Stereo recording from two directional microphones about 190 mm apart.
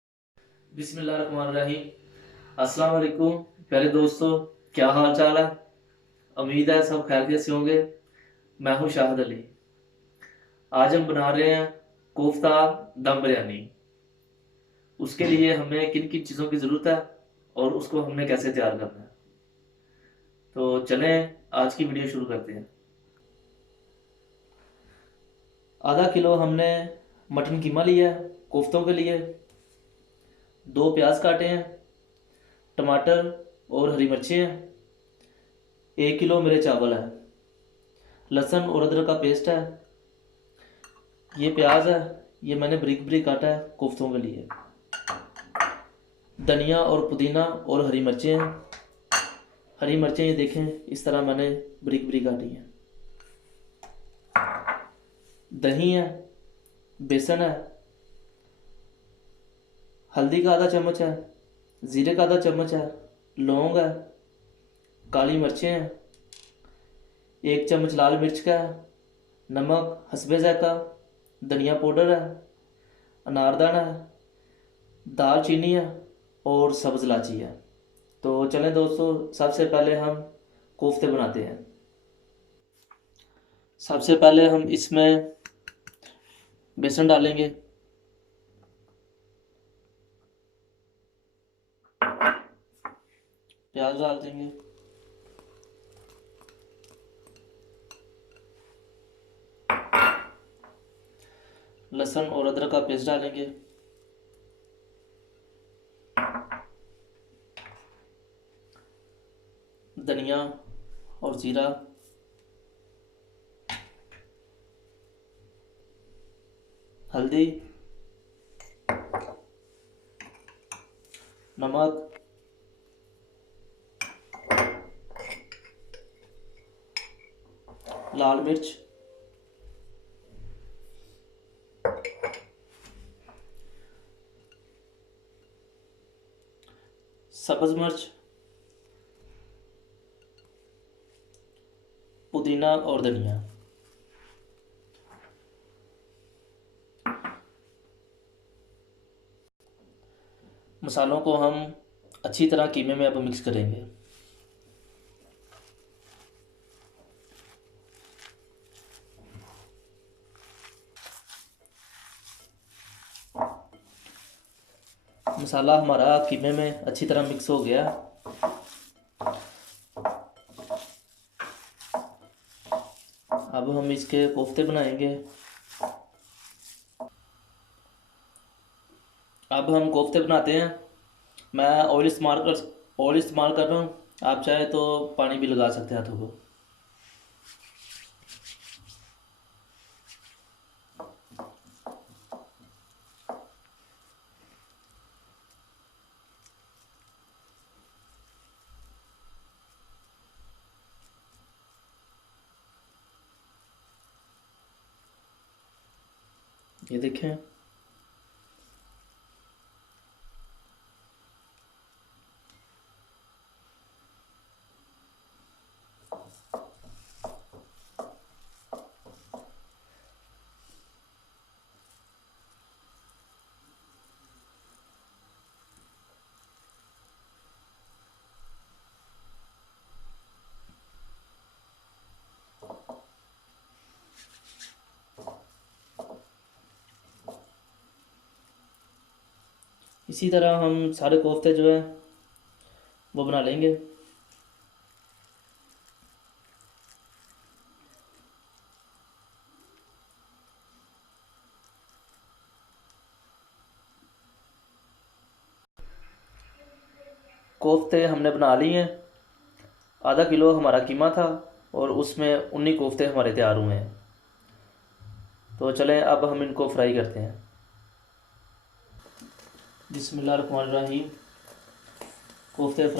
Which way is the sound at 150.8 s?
30° left (ahead or behind).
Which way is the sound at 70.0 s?
40° left (ahead or behind).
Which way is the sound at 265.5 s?
10° left (ahead or behind).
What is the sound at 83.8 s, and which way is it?
Speech, 35° left (ahead or behind).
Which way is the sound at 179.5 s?
40° left (ahead or behind).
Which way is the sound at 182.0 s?
40° left (ahead or behind).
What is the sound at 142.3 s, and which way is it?
Speech, 35° left (ahead or behind).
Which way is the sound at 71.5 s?
40° left (ahead or behind).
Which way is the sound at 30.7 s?
45° left (ahead or behind).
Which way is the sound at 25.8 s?
40° left (ahead or behind).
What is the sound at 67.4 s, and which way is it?
Speech, 40° left (ahead or behind).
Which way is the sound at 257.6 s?
10° left (ahead or behind).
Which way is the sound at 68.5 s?
45° left (ahead or behind).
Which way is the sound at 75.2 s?
40° left (ahead or behind).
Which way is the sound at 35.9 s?
40° left (ahead or behind).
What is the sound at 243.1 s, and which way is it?
Speech, 40° left (ahead or behind).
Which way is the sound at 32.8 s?
40° left (ahead or behind).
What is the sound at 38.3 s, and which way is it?
Speech, 40° left (ahead or behind).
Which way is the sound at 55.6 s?
35° left (ahead or behind).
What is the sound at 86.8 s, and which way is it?
Speech, 30° left (ahead or behind).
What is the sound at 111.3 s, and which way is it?
Speech, 30° left (ahead or behind).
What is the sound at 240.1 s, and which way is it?
Speech, 40° left (ahead or behind).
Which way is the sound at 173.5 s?
40° left (ahead or behind).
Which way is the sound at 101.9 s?
35° left (ahead or behind).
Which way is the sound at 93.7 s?
35° left (ahead or behind).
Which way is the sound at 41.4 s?
40° left (ahead or behind).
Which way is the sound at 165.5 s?
40° left (ahead or behind).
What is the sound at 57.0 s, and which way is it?
Speech, 40° left (ahead or behind).